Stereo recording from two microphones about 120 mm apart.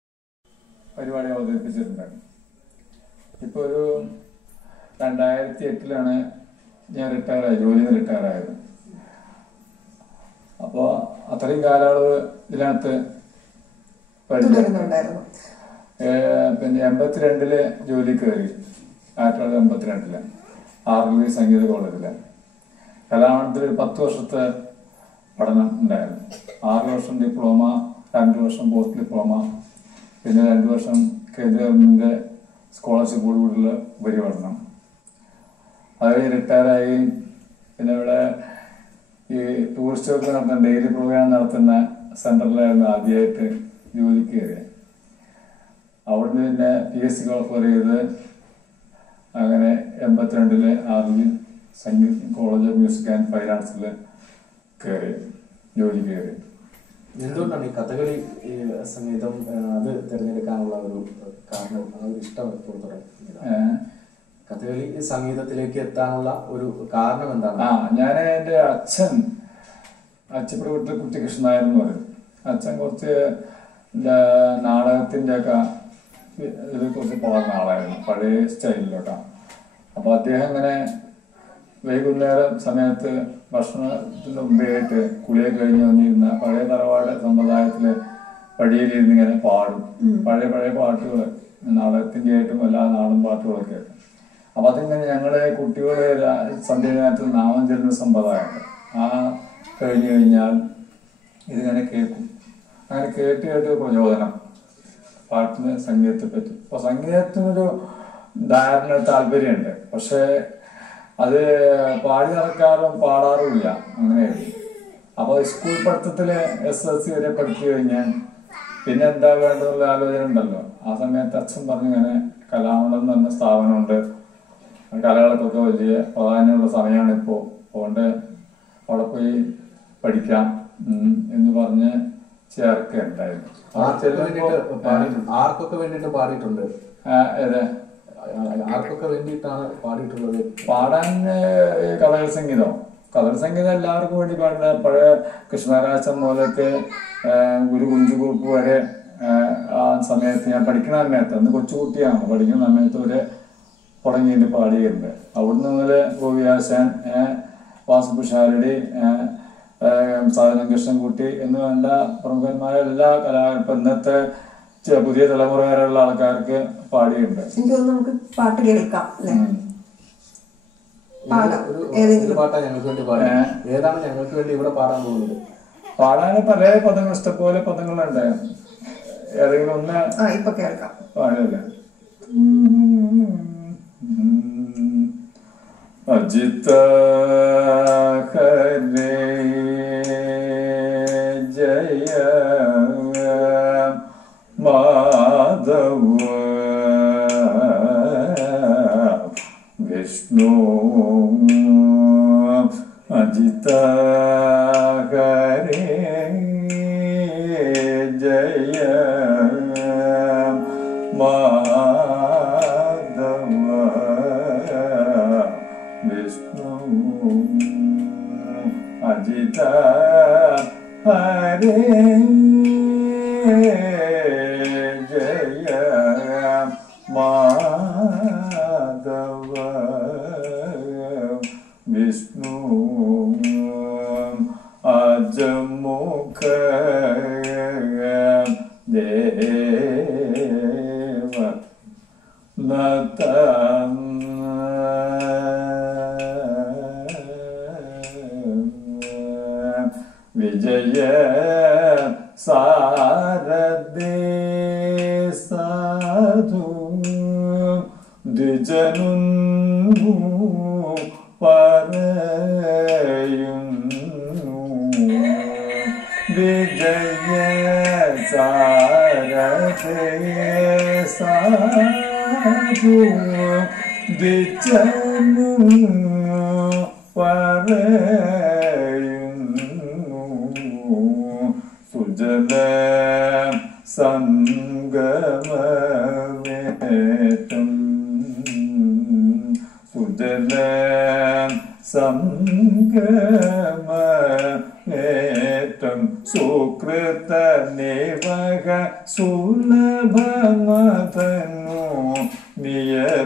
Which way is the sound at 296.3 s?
5° right (ahead or behind).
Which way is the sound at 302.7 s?
5° right (ahead or behind).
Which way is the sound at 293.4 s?
5° right (ahead or behind).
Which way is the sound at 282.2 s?
10° right (ahead or behind).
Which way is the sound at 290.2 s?
5° right (ahead or behind).